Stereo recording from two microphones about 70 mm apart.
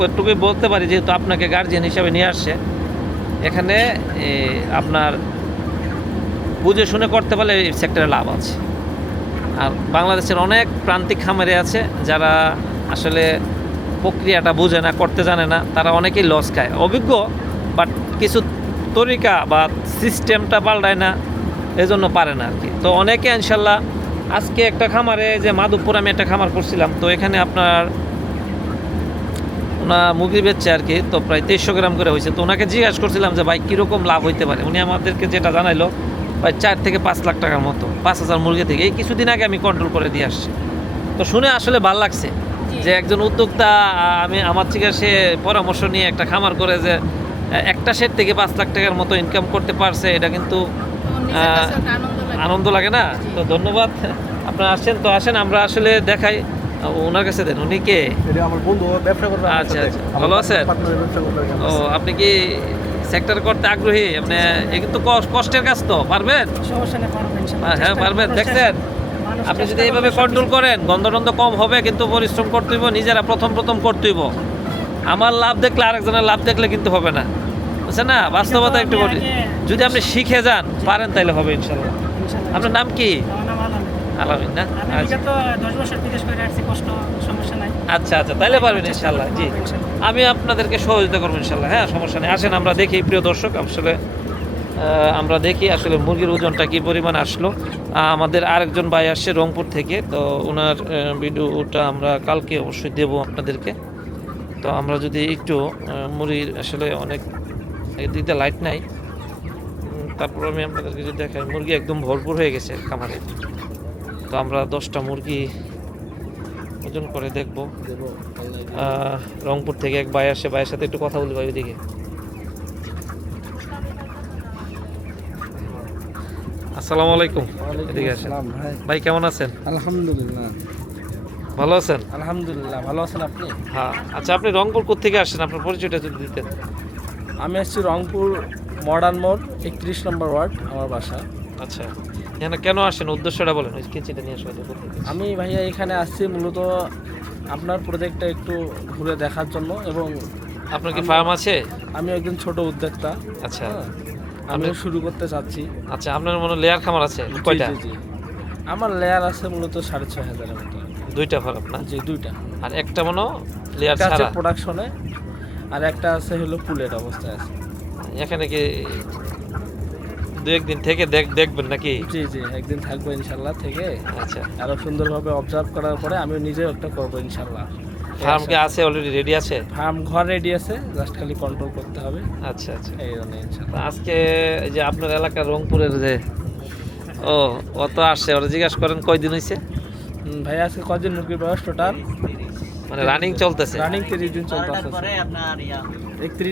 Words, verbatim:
এটুকুই বলতে পারি, যেহেতু আপনাকে গার্জিয়ান হিসাবে নিয়ে আসছে, এখানে আপনার বুঝে শুনে করতে পারলে এই সেক্টরে লাভ আছে। আর বাংলাদেশের অনেক প্রান্তিক খামারে আছে যারা আসলে প্রক্রিয়াটা বুঝে না, করতে জানে না, তারা অনেকেই লস খায়। অভিজ্ঞ বাট কিছু তরিকা বা সিস্টেমটা পাল্টায় না, এজন্য পারে না আর কি। তো অনেকে ইনশাল্লাহ আজকে একটা খামারে, যে মাধবপুর আমি একটা খামার করছিলাম, তো এখানে আপনার ওনা মুরগি বেচছে আর কি, তো প্রায় তেইশশো গ্রাম করে হয়েছে। তো ওনাকে জিজ্ঞাসা করছিলাম যে ভাই কীরকম লাভ হইতে পারে, উনি আমাদেরকে যেটা জানাইলো প্রায় চার থেকে পাঁচ লাখ টাকার মতো, পাঁচ হাজার মুরগি থেকে। এই কিছুদিন আগে আমি কন্ট্রোল করে দিয়ে আসছি। তো শুনে আসলে ভালো লাগছে যে একজন উদ্যোক্তা আমি আমার থেকে সে পরামর্শ নিয়ে একটা খামার করে যে একটা শেড থেকে পাঁচ লাখ টাকার মতো ইনকাম করতে পারছে, এটা কিন্তু আনন্দ লাগে না? তো ধন্যবাদ, আপনারা আসছেন। তো আসেন আমরা আসলে দেখাই, ওনার কাছে দেন। উনি কে? আমার বন্ধু, ব্যবসা করবে। আচ্ছা আচ্ছা, ভালো আছেন? ও, আপনি কি সেক্টর করতে আগ্রহী? আপনি কিন্তু কষ্টের কাজ, তো পারবেন? হ্যাঁ পারবেন। দেখছেন, আপনি যদি এইভাবে কন্ট্রোল করেন, গন্ধ টন্ধ কম হবে, কিন্তু পরিশ্রম করতে হইব, নিজেরা প্রথম প্রথম করতে হইব। আমার লাভ দেখলে আরেকজনের লাভ দেখলে কিন্তু হবে না, বুঝছেন না? বাস্তবতা একটু বলি, যদি আপনি শিখে যান পারেন তাইলে হবে ইনশাল্লাহ। আপনার নাম কি? আলামিন না? আচ্ছা আচ্ছা, তাইলে পারবেন ইনশাল্লাহ। জি, আমি আপনাদেরকে সহযোগিতা করবো ইনশাল্লাহ। হ্যাঁ, সমস্যা নেই। আসেন আমরা দেখি, প্রিয় দর্শক, আসলে আমরা দেখি আসলে মুরগির ওজনটা কী পরিমাণ আসলো। আমাদের আরেকজন ভাই আসছে রংপুর থেকে, তো ওনার ভিডিওটা আমরা কালকে অবশ্যই দেবো আপনাদেরকে। তো আমরা যদি একটু মুরগির আসলে অনেক দিকটা লাইট নাই, তারপর আমি আপনাদেরকে যদি দেখাই, মুরগি একদম ভরপুর হয়ে গেছে খামারে। তো আমরা দশটা মুরগি ওজন করে দেখবো। রংপুর থেকে এক ভাই আসে, ভাইয়ের সাথে একটু কথা বলি। ভাই ওইদিকে আসসালামু আলাইকুম। এদিকে আসেন ভাই, কেমন আছেন? আলহামদুলিল্লাহ ভালো আছেন? আলহামদুলিল্লাহ ভালো আছেন আপনি? হ্যাঁ। আচ্ছা, আপনি রংপুর কোথেকে আসছেন, আপনার পরিচয়টা যদি দিতেন। আমি আসছি রংপুর মডার্ন মোড়, একত্রিশ নম্বর ওয়ার্ড আমার বাসা। আচ্ছা, এখানে কেন আসেন, উদ্দেশ্যটা বলেন। ওই কেচিটা নিয়ে আসা। আমি ভাইয়া এখানে আসছি মূলত আপনার প্রজেক্টটা একটু ঘুরে দেখার জন্য। এবং আপনার কি ফার্ম আছে? আমি একজন ছোট উদ্যোক্তা। আচ্ছা, আমি শুরু করতে চাচ্ছি। আচ্ছা, আপনার মনে লেয়ার খামার আছে কয়টা? জি, আমার লেয়ার আছে মূলত সাড়ে ছয় হাজারের মতো। দুইটা ফার্ম না? জি, দুইটা। আর একটা মনে লেয়ার ছাড়া প্রোডাকশনে, আর একটা আছে হলো পুলের অবস্থায় আছে। এখানে কি দু একদিন থেকে দেখবেন নাকি? জি জি, একদিন থাকবো ইনশাল্লাহ থেকে। আচ্ছা, আরো সুন্দরভাবে অবজার্ভ করার পরে আমি নিজেও একটা করবো ইনশাল্লাহ। ফার্ম কি আছে অলরেডি? রেডি আছে ফার্ম, ঘর রেডি আছে, জাস্ট খালি কন্ট্রোল করতে হবে। আচ্ছা আচ্ছা, এই জন্য ইনশাল্লাহ আজকে যে আপনার এলাকার রংপুরের যে ও ও তো আসছে, ওরা জিজ্ঞাসা করেন কয়দিন হয়েছে? ভাই আজকে কয়দিন মুরগির বয়স টোটাল? মানে রানিং চলতেছে? রানিং তিরিশ দিন চলতেছে। একত্রিশ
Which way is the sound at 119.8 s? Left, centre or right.
Centre.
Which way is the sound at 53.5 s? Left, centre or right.
Centre.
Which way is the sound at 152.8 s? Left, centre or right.
Centre.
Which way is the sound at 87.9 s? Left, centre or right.
Centre.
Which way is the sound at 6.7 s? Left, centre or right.
Centre.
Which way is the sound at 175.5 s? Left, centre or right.
Centre.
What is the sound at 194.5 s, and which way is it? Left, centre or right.
Speech, left.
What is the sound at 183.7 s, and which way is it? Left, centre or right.
Speech, centre.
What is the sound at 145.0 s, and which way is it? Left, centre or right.
Speech, centre.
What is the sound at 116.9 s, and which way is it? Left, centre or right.
Speech, centre.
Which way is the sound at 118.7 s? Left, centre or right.
Centre.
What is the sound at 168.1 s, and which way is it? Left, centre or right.
Speech, centre.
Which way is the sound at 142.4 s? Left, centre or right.
Centre.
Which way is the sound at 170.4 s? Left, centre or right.
Centre.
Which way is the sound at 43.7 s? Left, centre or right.
Centre.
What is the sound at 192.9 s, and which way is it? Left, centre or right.
Speech, centre.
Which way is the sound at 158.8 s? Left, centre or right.
Centre.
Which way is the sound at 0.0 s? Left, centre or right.
Centre.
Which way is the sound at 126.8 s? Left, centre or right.
Centre.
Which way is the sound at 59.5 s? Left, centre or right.
Centre.